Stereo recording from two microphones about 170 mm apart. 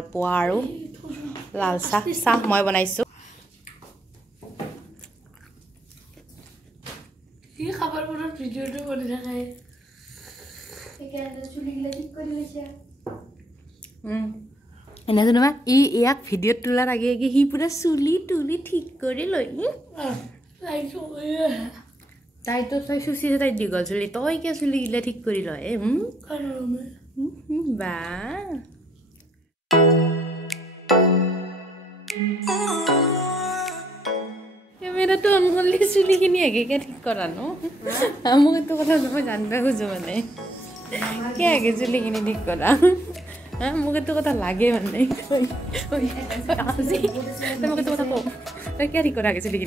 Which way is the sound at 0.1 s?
15° left (ahead or behind).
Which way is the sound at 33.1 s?
Centre (ahead or behind).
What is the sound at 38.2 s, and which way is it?
A woman's voice, 25° left (ahead or behind).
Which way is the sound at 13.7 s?
10° left (ahead or behind).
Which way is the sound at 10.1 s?
Centre (ahead or behind).